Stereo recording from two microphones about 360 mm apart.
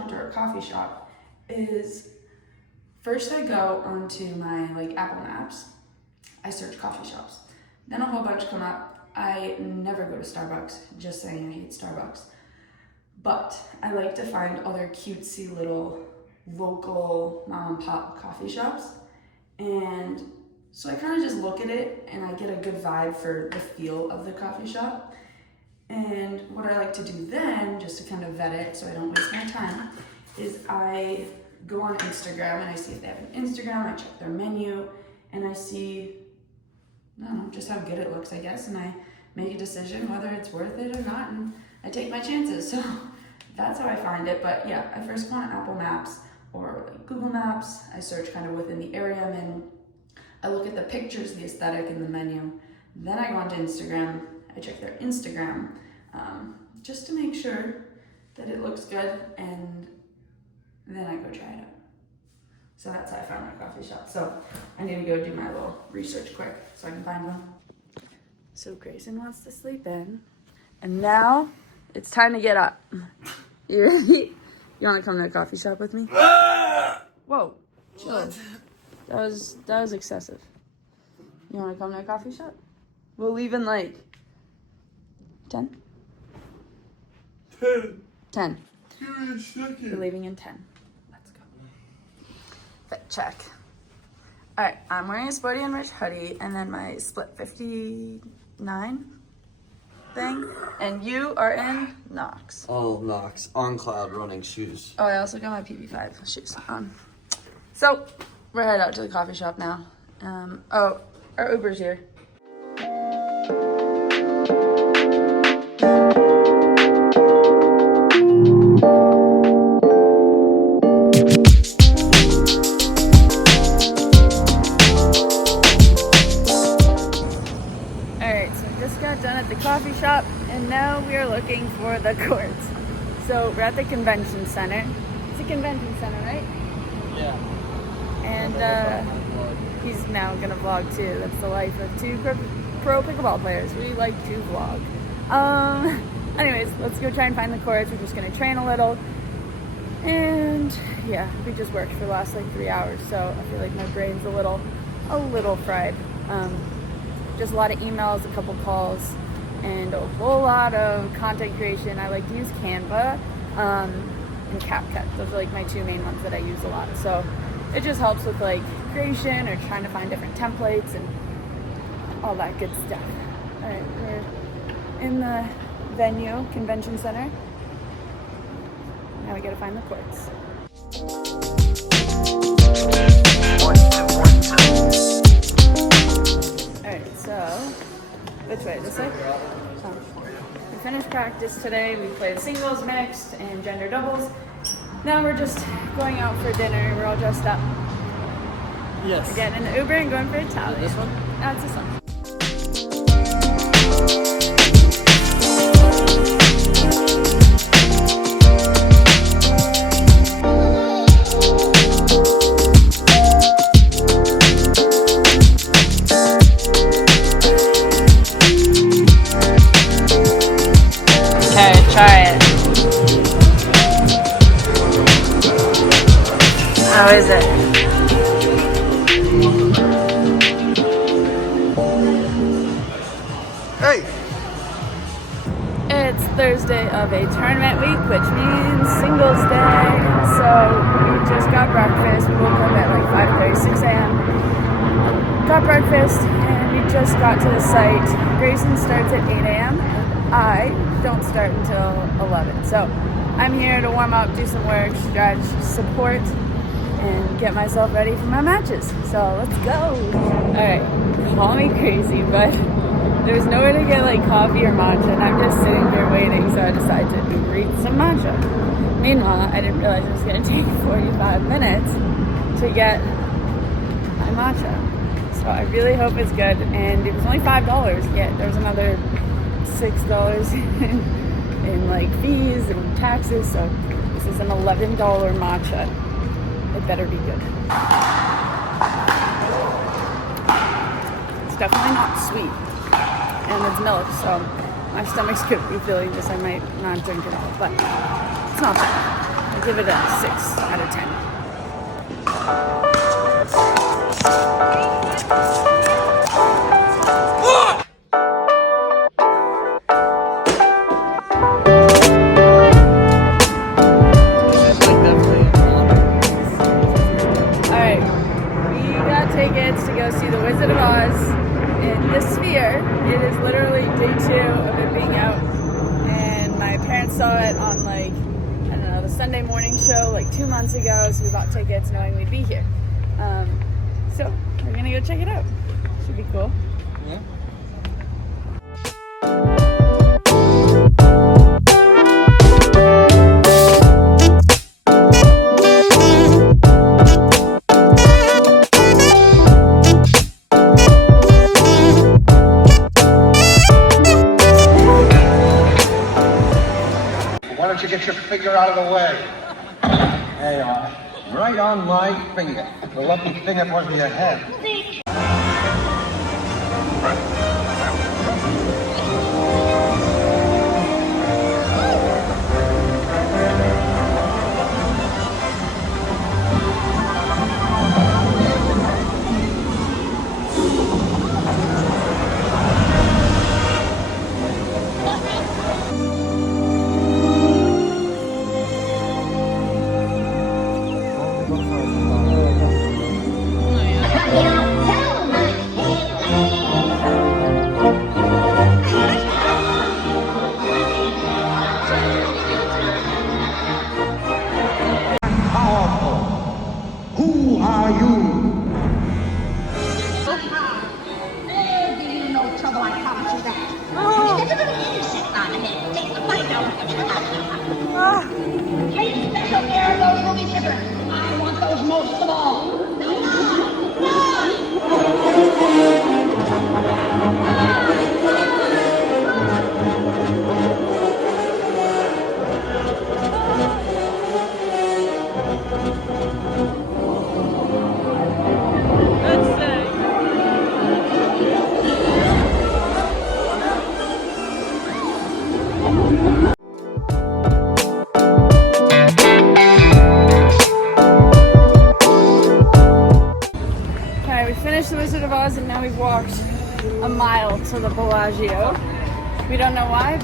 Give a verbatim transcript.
or a coffee shop is first I go onto my like Apple Maps, I search coffee shops, then a whole bunch come up. I never go to Starbucks, just saying I hate Starbucks, but I like to find other cutesy little local mom and pop coffee shops, and so I kind of just look at it and I get a good vibe for the feel of the coffee shop. And what I like to do then, just to kind of vet it so I don't waste my time, is I go on Instagram and I see if they have an Instagram, I check their menu, and I see, I don't know, just how good it looks, I guess, and I make a decision whether it's worth it or not, and I take my chances. So that's how I find it. But yeah, I first go on Apple Maps or like Google Maps. I search kind of within the area I'm in. I look at the pictures, the aesthetic, and the menu. Then I go onto Instagram. I check their Instagram um, just to make sure that it looks good, and then I go try it out. So that's how I found my coffee shop. So I need to go do my little research quick so I can find one. So Grayson wants to sleep in, and now it's time to get up. You ready? You want to come to the coffee shop with me? Whoa, chill. What? That was, that was excessive. You want to come to the coffee shop? We'll leave in like ten? ten. ten. Give me a second. We're leaving in ten. Let's go. Fit check. Alright, I'm wearing a Sporty and Rich hoodie and then my split fifty-nine thing. And you are in Knox. Oh, Knox. On Cloud running shoes. Oh, I also got my P B five shoes on. So, we're headed out to the coffee shop now. Um, oh, our Uber's here. Coffee shop, and now we are looking for the courts. So we're at the convention center. It's a convention center, right? Yeah. And uh, he's now gonna vlog too. That's the life of two pro, pro pickleball players. We like to vlog. Um. Anyways, let's go try and find the courts. We're just gonna train a little, and yeah, we just worked for the last like three hours, so I feel like my brain's a little, a little fried. Um, just a lot of emails, a couple calls, and a whole lot of content creation. I like to use Canva um, and CapCut. Those are like my two main ones that I use a lot. So it just helps with like creation or trying to find different templates and all that good stuff. All right, we're in the venue, convention center. Now we gotta find the courts. All right, so which way? This way? Oh. We finished practice today. We played singles, mixed, and gender doubles. Now we're just going out for dinner. We're all dressed up. Yes. We're getting in the Uber and going for Italian. This one? No, it's this one. Try it. How is it? Hey! It's Thursday of a tournament week, which means singles day. So we just got breakfast. We woke up at like five thirty, six a.m. Got breakfast, and we just got to the site. Grayson starts at eight a.m. I don't start until eleven. So I'm here to warm up, do some work, stretch, support, and get myself ready for my matches. So let's go. Alright, call me crazy, but there's nowhere to get like coffee or matcha, and I'm just sitting here waiting, so I decided to read some matcha. Meanwhile, I didn't realize it was going to take forty-five minutes to get my matcha. So I really hope it's good, and it was only five dollars. Yet there was another six dollars in, in like fees and taxes, so this is an eleven dollar matcha. It better be good. It's definitely not sweet. And it's milk, so my stomach's could be feeling this. I might not drink it all, but it's not bad. I give it a six out of ten. All right, we got tickets to go see The Wizard of Oz in the Sphere. It is literally day two of it being out, and my parents saw it on like, I don't know, the Sunday morning show like two months ago, so we bought tickets knowing we'd be here. Um, so we're gonna go check it out. Should be cool. Yeah. You get your finger out of the way. There you are. Right on my finger. The lucky thing that wasn't your head. Take special care of those ruby zippers. I want those most of all. No, no, The Wizard of Oz, and now we've walked a mile to the Bellagio. We don't know why, but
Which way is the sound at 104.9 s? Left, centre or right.
Centre.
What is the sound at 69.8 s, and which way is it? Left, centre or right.
A woman's voice, centre.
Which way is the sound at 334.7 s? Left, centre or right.
Centre.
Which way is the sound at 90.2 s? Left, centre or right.
Centre.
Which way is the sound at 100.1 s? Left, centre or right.
Centre.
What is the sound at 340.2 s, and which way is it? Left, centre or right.
Music, centre.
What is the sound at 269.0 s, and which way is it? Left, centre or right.
Speech, centre.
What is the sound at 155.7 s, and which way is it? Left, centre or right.
Speech, centre.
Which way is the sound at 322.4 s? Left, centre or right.
Centre.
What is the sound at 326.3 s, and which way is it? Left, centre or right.
Speech, centre.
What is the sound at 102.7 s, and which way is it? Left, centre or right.
A woman's voice, left.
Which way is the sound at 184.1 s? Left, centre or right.
Centre.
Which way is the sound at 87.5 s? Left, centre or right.
Centre.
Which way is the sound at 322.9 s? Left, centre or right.
Centre.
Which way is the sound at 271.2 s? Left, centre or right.
Centre.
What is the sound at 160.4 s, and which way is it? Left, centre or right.
Speech, centre.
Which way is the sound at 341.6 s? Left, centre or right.
Centre.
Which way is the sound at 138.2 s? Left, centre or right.
Centre.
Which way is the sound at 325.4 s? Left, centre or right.
Centre.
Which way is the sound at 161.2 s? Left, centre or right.
Centre.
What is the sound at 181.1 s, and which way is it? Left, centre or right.
Music, centre.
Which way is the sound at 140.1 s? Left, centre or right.
Centre.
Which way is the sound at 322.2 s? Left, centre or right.
Centre.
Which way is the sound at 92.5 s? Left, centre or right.
Centre.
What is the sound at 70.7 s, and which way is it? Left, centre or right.
A woman's voice, centre.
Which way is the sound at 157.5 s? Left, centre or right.
Centre.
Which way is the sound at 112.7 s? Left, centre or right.
Centre.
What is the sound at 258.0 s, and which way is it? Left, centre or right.
Speech, centre.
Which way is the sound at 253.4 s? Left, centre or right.
Centre.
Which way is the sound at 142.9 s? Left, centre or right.
Centre.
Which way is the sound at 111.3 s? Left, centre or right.
Centre.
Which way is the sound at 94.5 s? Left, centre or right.
Centre.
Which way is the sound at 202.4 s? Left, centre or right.
Centre.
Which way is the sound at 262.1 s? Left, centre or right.
Centre.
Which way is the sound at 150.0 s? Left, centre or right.
Centre.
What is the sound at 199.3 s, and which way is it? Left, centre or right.
Speech, centre.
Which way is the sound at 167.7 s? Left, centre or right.
Centre.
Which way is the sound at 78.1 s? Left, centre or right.
Centre.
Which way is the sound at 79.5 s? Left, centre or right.
Centre.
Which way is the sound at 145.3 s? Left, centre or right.
Centre.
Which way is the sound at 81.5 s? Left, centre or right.
Centre.